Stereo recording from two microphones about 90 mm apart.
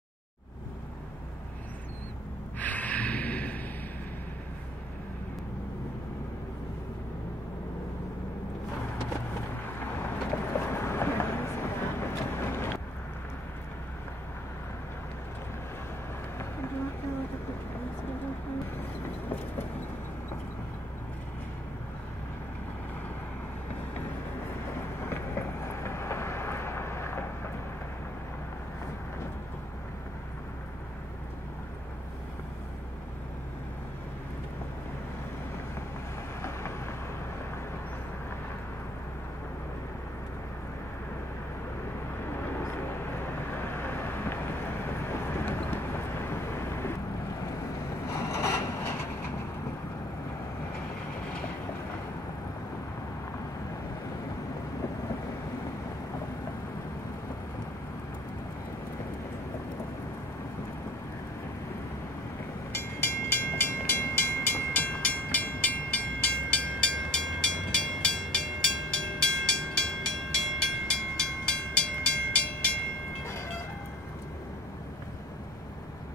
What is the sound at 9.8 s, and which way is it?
Boat, 25° left (ahead or behind).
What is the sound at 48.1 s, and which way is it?
Vehicle, 35° left (ahead or behind).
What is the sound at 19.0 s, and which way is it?
Vehicle, 20° left (ahead or behind).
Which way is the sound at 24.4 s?
25° left (ahead or behind).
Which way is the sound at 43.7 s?
25° left (ahead or behind).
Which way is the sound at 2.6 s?
15° left (ahead or behind).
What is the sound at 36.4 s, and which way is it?
Vehicle, 30° left (ahead or behind).